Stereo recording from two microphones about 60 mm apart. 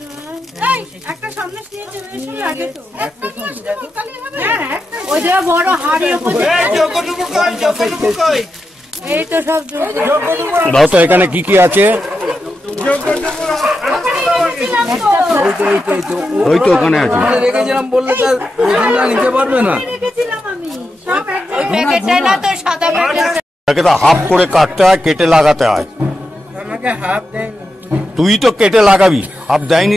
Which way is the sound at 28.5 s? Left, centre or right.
Centre.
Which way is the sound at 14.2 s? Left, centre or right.
Centre.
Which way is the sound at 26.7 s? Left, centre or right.
Right.